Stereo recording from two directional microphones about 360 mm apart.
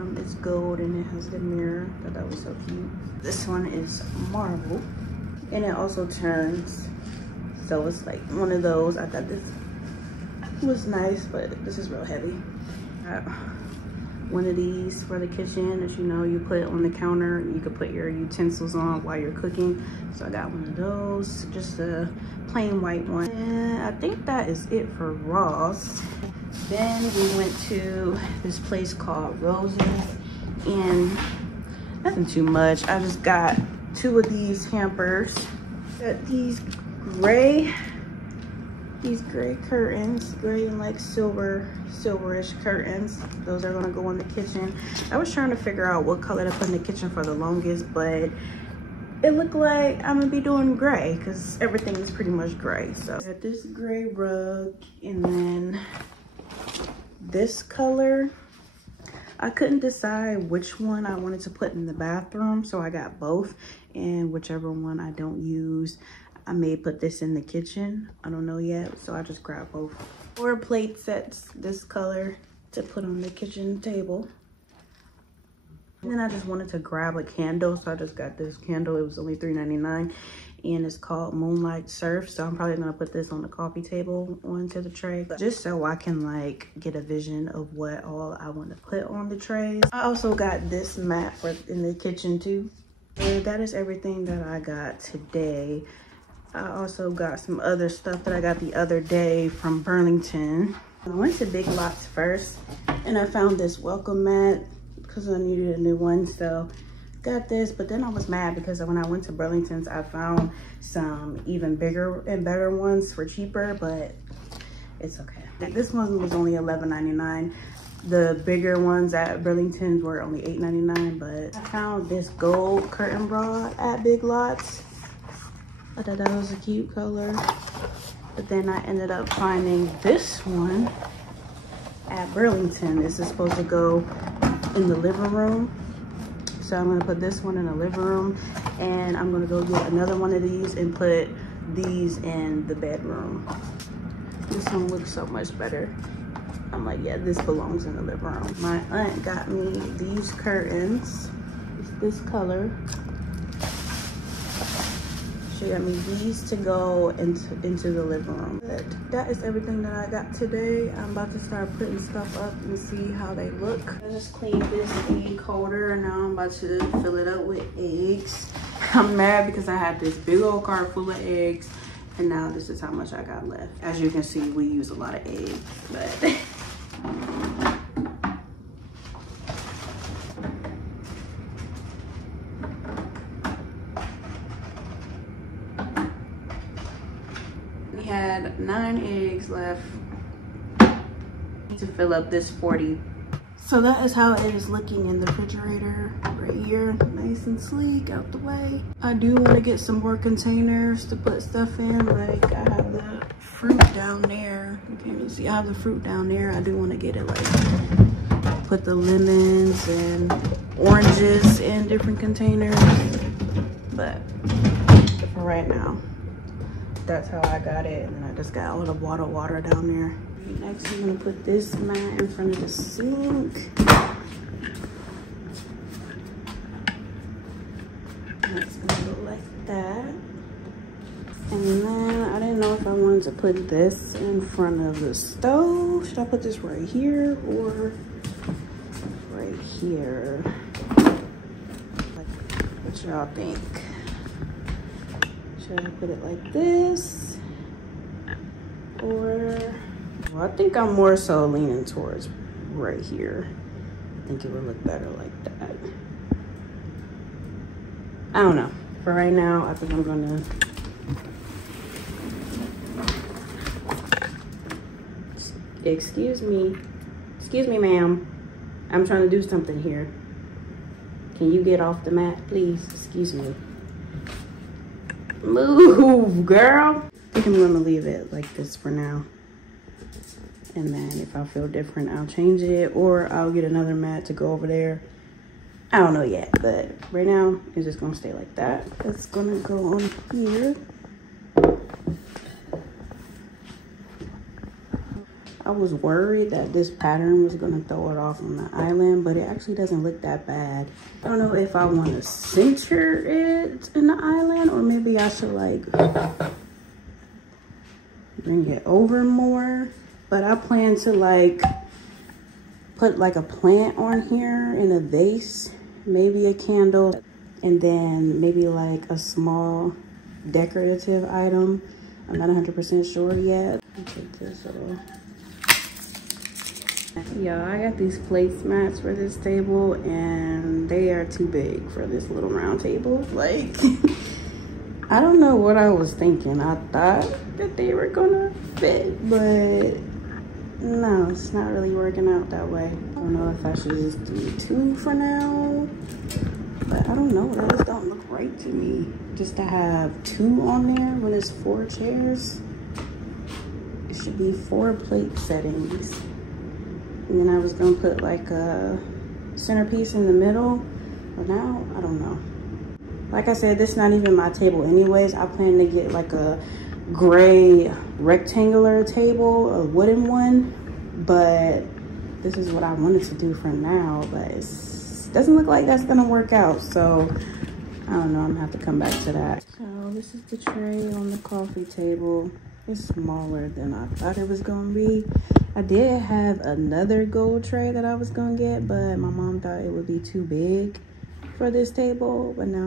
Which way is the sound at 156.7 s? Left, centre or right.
Centre.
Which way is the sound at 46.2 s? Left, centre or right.
Centre.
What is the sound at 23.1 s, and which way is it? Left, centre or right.
Speech, centre.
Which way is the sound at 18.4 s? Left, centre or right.
Centre.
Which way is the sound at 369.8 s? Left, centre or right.
Centre.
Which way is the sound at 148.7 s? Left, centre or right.
Centre.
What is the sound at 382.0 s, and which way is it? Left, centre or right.
Mantra, right.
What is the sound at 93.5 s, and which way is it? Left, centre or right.
Speech, centre.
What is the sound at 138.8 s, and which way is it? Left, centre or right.
Speech, centre.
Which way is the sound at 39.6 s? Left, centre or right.
Centre.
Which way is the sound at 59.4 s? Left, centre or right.
Centre.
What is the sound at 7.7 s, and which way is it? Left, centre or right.
Speech, centre.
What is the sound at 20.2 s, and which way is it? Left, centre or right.
Speech, centre.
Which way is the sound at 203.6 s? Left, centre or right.
Centre.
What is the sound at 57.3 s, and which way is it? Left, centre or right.
Speech, centre.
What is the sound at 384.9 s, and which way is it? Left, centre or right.
Speech, centre.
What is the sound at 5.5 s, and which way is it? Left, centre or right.
Speech, centre.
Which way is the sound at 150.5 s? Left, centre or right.
Centre.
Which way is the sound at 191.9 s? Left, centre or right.
Centre.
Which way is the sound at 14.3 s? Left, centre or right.
Centre.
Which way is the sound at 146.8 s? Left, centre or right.
Centre.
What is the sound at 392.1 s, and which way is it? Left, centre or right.
Mantra, right.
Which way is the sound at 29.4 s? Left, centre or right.
Centre.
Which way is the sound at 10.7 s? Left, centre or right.
Centre.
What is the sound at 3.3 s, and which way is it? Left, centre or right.
Speech, centre.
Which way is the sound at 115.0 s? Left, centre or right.
Centre.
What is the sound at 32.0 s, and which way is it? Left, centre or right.
Speech, centre.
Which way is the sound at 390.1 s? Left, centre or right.
Centre.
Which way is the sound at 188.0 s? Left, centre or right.
Centre.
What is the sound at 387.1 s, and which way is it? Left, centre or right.
Mantra, right.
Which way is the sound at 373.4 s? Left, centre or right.
Right.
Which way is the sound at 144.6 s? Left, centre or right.
Centre.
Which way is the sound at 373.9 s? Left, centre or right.
Centre.